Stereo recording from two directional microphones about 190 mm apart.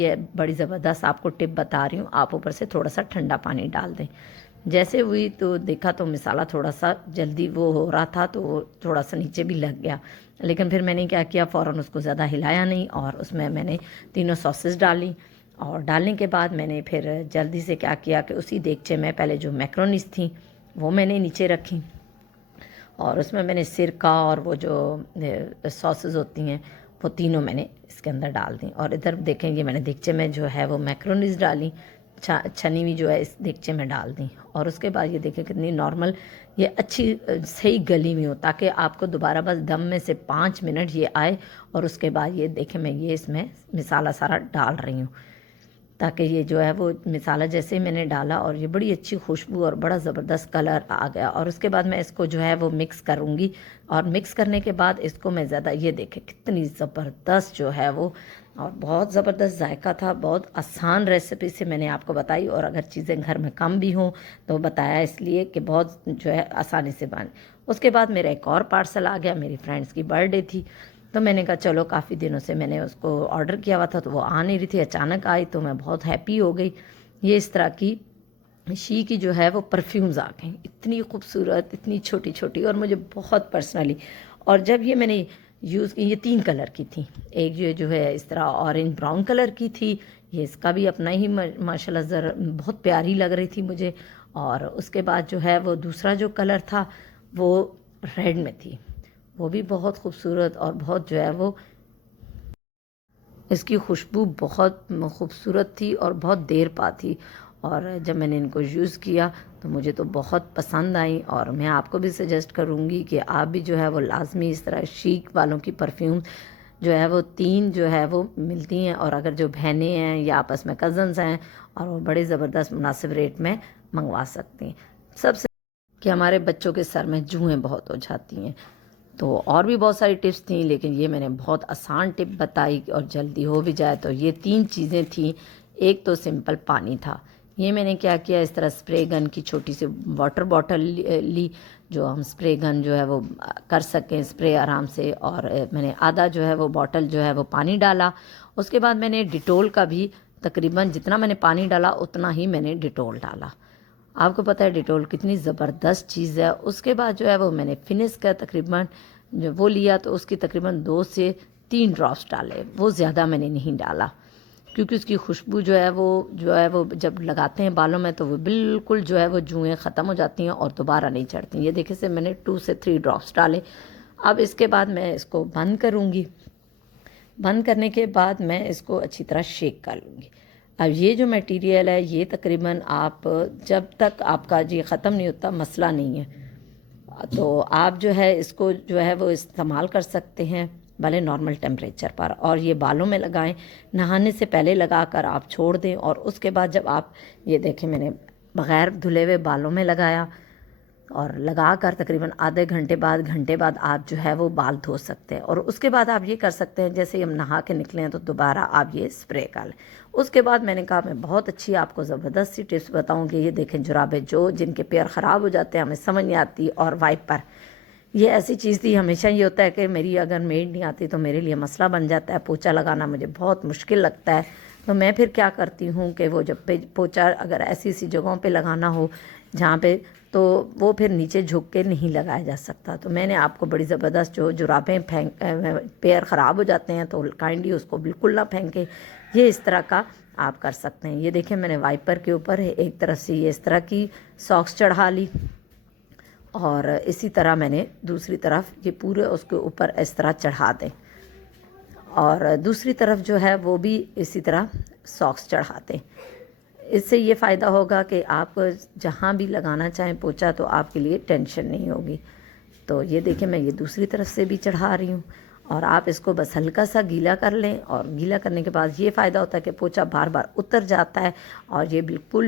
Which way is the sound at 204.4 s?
25° left (ahead or behind).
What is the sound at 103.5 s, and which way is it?
Speech, 30° left (ahead or behind).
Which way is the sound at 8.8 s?
20° left (ahead or behind).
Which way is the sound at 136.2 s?
35° left (ahead or behind).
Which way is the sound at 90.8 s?
20° left (ahead or behind).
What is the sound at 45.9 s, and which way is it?
A woman's voice, 20° left (ahead or behind).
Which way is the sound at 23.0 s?
25° left (ahead or behind).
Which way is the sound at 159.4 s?
35° left (ahead or behind).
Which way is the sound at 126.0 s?
40° left (ahead or behind).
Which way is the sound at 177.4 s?
30° left (ahead or behind).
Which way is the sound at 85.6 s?
15° left (ahead or behind).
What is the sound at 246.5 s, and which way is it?
A woman's voice, 25° left (ahead or behind).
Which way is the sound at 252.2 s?
30° left (ahead or behind).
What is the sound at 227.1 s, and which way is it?
A woman's voice, 25° left (ahead or behind).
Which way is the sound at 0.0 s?
20° left (ahead or behind).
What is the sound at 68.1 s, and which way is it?
Speech, 30° left (ahead or behind).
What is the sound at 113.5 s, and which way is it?
Speech, 30° left (ahead or behind).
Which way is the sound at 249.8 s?
30° left (ahead or behind).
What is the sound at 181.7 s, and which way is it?
Speech, 25° left (ahead or behind).